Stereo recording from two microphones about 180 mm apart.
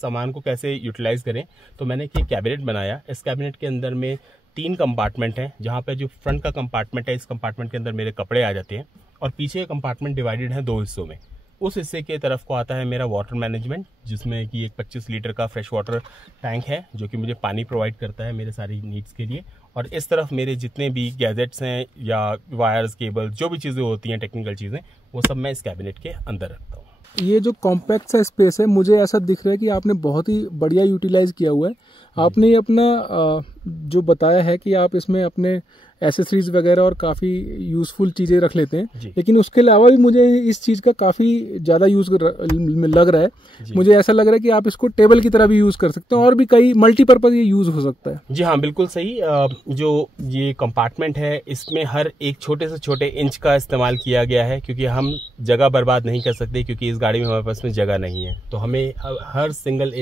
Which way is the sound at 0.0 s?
5° right (ahead or behind).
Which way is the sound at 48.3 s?
5° right (ahead or behind).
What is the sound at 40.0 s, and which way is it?
Speech, 40° left (ahead or behind).